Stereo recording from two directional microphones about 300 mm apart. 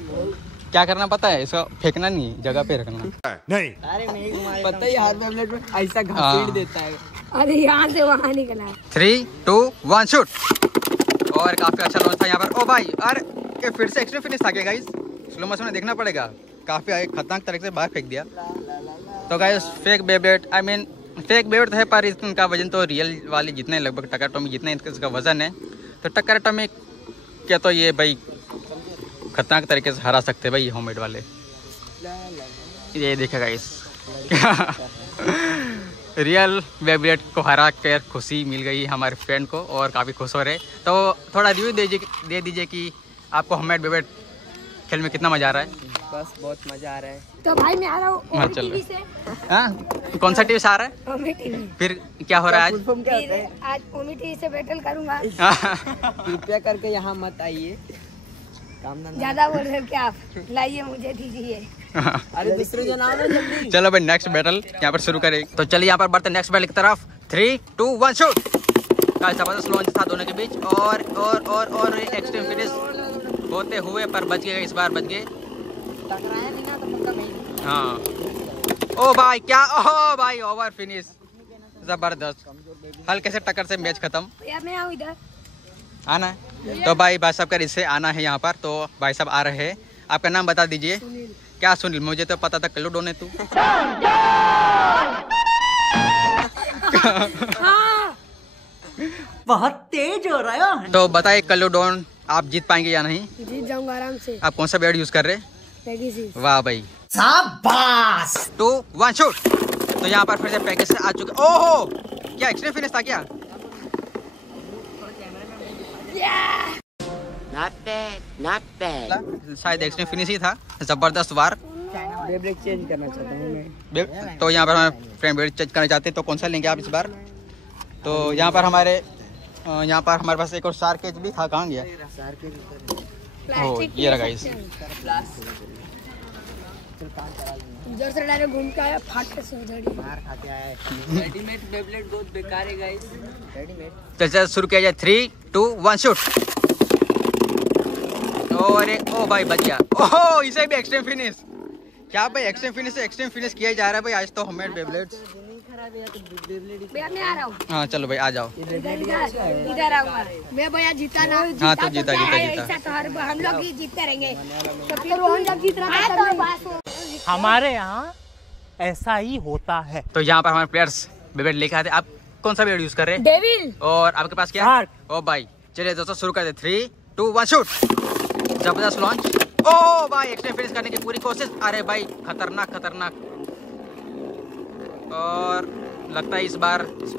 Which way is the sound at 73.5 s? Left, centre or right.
Centre.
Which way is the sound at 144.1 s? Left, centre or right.
Centre.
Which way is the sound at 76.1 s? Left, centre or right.
Centre.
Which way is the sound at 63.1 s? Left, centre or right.
Centre.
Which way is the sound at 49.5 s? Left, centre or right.
Centre.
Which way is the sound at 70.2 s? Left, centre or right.
Centre.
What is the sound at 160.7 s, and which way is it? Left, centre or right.
Speech, left.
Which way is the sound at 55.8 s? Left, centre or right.
Left.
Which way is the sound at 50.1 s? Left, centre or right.
Centre.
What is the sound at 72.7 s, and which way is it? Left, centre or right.
Vehicle, centre.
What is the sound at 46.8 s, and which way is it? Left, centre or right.
Speech, centre.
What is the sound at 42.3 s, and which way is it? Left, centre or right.
Speech, centre.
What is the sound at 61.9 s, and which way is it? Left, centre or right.
Speech, centre.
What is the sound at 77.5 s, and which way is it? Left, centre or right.
A man's voice, centre.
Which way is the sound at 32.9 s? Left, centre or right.
Centre.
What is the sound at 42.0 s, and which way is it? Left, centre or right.
Speech, right.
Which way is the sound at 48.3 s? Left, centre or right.
Centre.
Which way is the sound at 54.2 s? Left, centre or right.
Centre.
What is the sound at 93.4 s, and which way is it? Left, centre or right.
Speech, left.